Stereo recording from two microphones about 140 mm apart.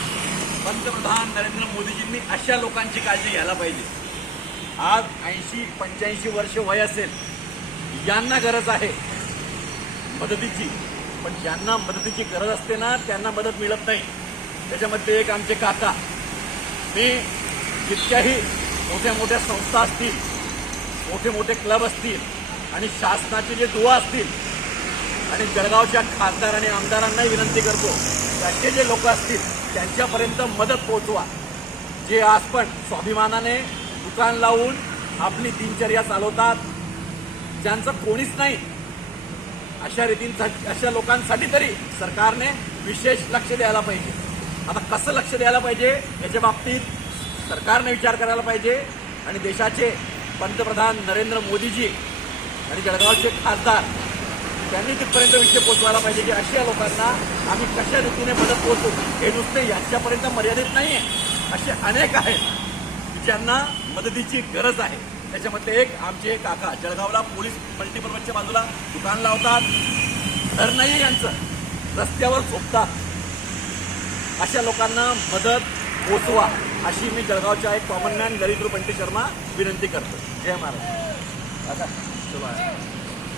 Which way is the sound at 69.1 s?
25° left (ahead or behind).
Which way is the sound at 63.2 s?
20° left (ahead or behind).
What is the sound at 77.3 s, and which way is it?
Speech, 25° left (ahead or behind).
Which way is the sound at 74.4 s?
30° left (ahead or behind).